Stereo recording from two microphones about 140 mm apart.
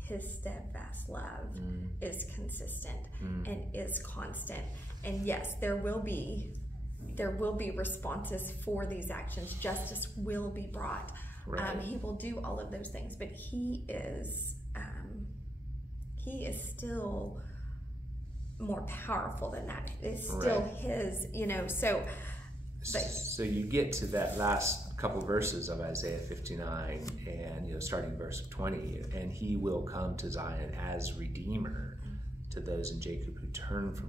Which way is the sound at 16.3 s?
15° left (ahead or behind).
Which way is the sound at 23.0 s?
20° right (ahead or behind).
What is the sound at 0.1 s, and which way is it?
Speech, 10° left (ahead or behind).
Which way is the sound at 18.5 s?
15° left (ahead or behind).